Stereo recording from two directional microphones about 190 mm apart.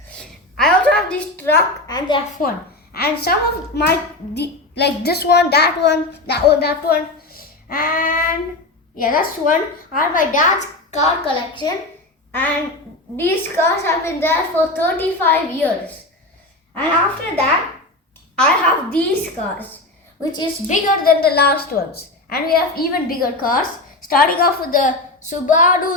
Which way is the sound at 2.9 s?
55° left (ahead or behind).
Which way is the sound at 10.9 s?
30° left (ahead or behind).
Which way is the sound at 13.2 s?
10° left (ahead or behind).